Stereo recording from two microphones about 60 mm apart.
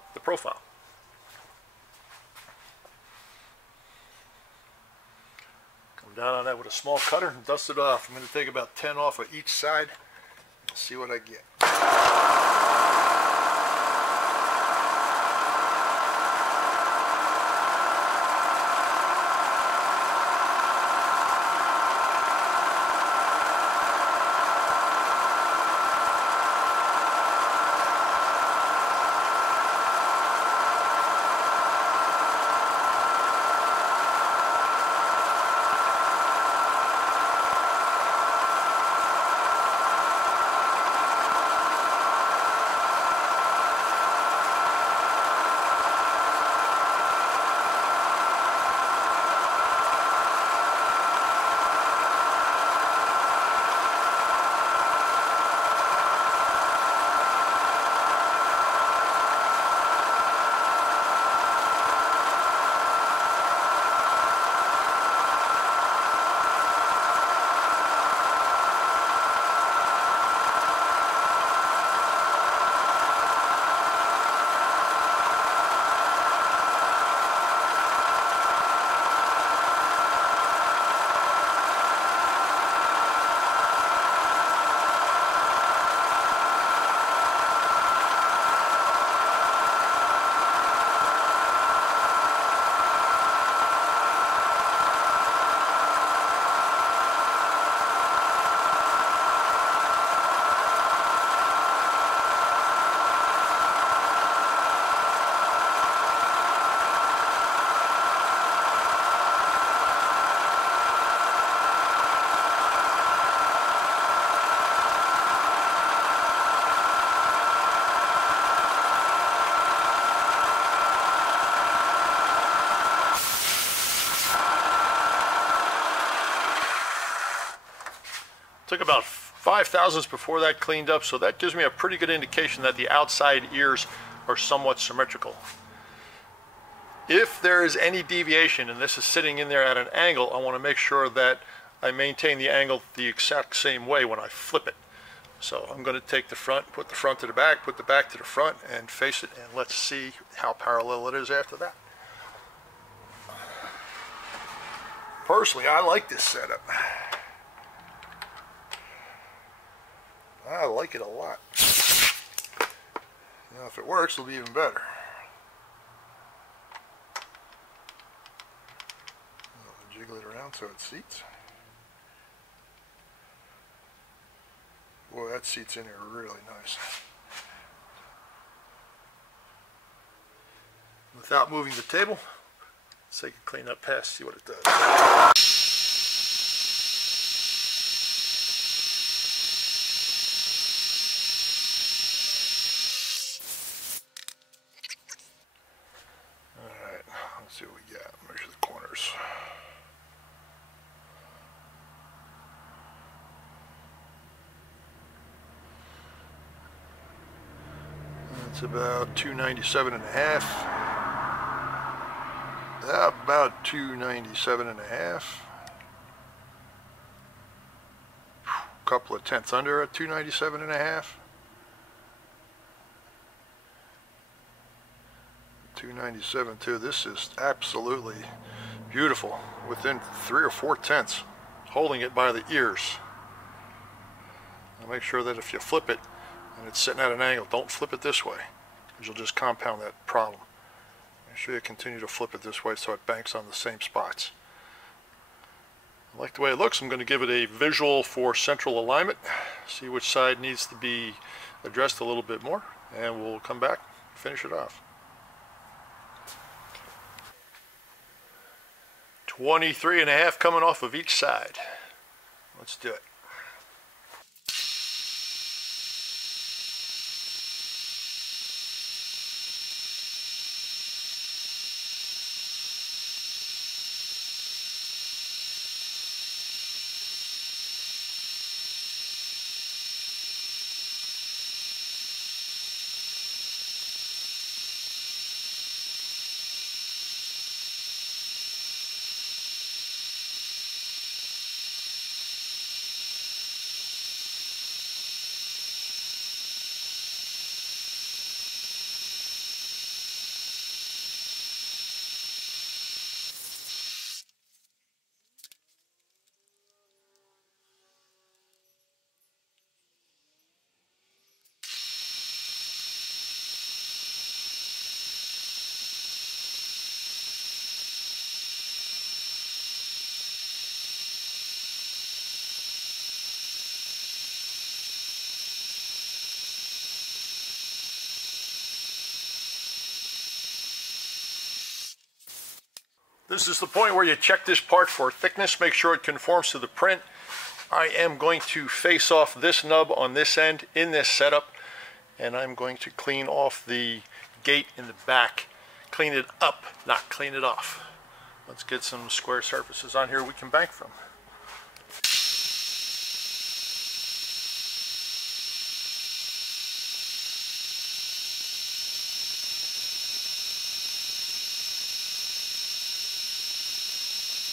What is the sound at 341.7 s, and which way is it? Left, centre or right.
Speech, centre.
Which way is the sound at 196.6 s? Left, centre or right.
Centre.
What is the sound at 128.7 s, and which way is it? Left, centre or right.
Speech, centre.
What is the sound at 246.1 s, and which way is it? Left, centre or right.
Speech, centre.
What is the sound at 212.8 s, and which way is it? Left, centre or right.
Speech, centre.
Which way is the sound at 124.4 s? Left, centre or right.
Centre.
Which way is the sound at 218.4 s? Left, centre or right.
Centre.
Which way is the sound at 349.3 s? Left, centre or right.
Left.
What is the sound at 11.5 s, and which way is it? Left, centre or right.
Engine, centre.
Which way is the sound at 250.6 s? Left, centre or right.
Centre.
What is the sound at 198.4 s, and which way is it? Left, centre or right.
Whispering, centre.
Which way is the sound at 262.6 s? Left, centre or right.
Centre.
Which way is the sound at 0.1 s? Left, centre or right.
Left.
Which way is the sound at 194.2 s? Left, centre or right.
Centre.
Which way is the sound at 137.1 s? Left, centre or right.
Centre.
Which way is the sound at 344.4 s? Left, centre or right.
Centre.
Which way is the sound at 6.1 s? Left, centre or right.
Left.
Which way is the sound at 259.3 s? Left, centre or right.
Centre.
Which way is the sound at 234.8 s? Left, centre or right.
Centre.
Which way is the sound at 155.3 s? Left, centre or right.
Left.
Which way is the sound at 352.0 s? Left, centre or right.
Centre.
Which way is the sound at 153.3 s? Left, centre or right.
Left.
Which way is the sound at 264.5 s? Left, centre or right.
Centre.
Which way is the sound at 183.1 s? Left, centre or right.
Left.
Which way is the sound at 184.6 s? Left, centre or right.
Centre.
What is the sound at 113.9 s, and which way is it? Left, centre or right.
Engine, centre.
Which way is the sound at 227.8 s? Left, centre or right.
Centre.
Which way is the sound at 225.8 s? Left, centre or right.
Centre.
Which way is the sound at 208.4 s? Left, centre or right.
Centre.